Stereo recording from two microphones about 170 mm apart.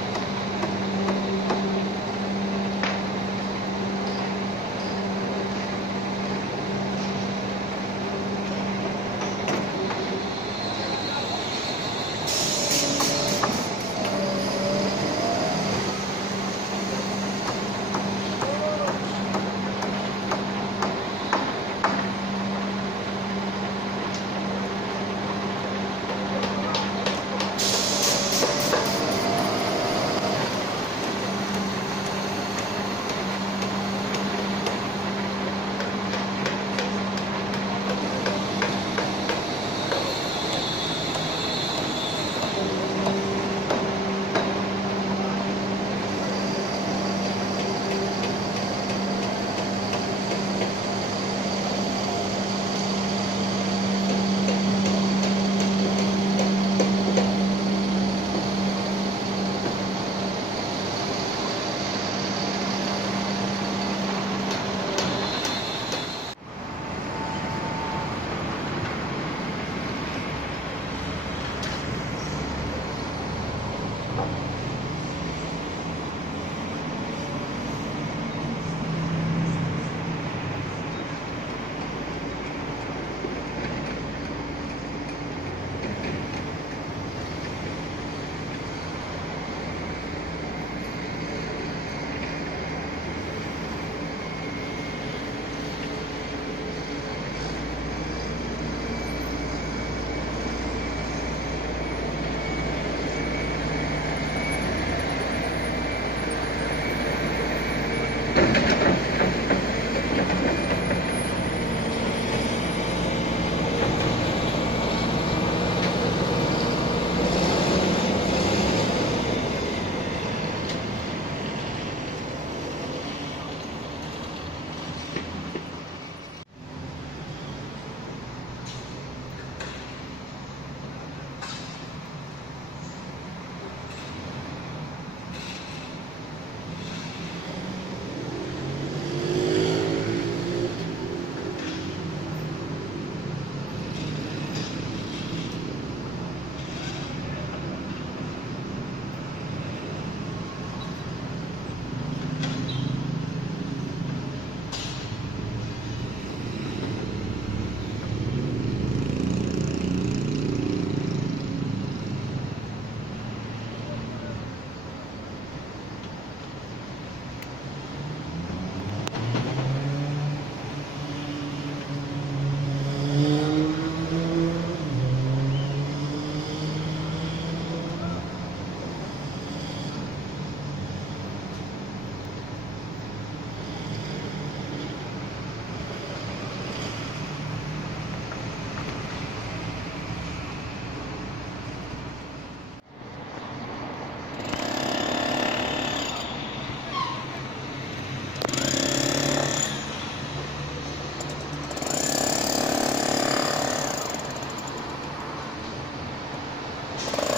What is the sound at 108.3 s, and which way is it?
Train, 65° left (ahead or behind).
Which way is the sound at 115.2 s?
30° left (ahead or behind).